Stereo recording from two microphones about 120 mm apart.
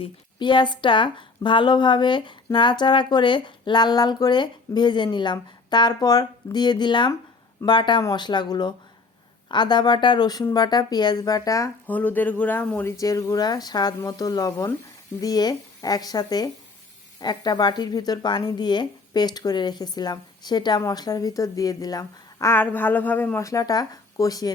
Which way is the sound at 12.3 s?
15° left (ahead or behind).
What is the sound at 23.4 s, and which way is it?
Speech, 30° left (ahead or behind).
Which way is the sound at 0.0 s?
40° left (ahead or behind).